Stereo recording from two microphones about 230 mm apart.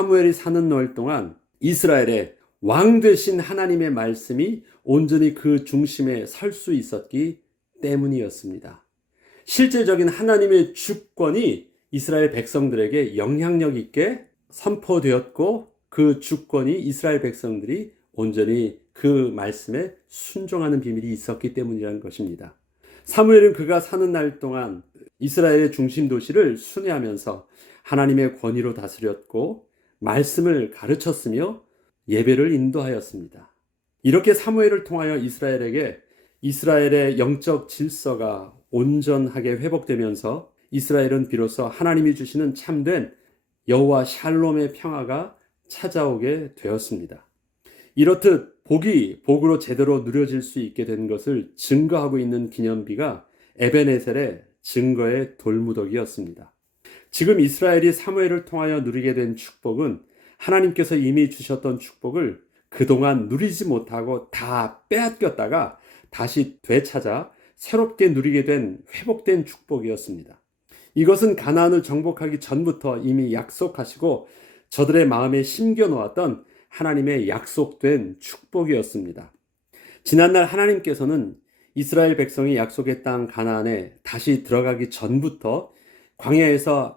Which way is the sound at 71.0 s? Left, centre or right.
Centre.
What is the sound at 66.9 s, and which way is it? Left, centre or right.
Speech, centre.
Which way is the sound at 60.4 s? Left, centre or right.
Centre.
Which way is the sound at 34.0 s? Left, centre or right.
Centre.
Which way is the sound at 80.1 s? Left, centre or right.
Centre.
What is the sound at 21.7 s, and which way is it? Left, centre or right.
Speech, centre.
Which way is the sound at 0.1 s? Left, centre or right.
Centre.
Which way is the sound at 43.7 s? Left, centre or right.
Left.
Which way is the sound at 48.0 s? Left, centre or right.
Centre.